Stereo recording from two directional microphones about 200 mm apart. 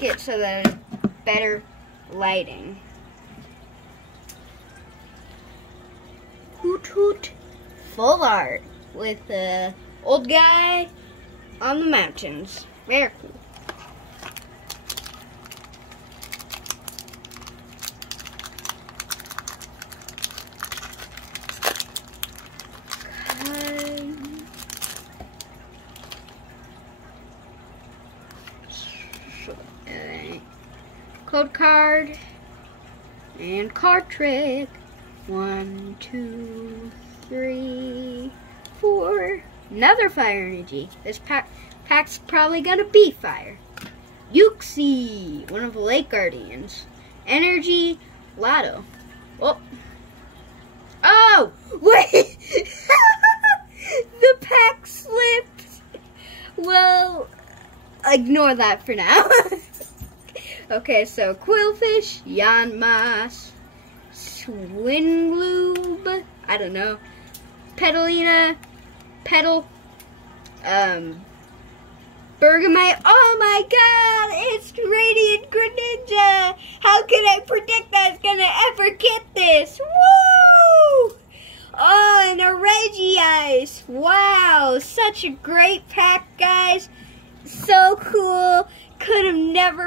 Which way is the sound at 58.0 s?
50° right (ahead or behind).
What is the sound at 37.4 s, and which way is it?
Music, 55° right (ahead or behind).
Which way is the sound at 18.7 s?
15° right (ahead or behind).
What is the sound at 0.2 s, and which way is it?
A woman's voice, 45° right (ahead or behind).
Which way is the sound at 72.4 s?
50° right (ahead or behind).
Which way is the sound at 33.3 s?
55° right (ahead or behind).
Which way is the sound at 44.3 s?
60° right (ahead or behind).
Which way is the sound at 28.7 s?
50° right (ahead or behind).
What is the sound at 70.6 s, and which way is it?
A woman's voice, 50° right (ahead or behind).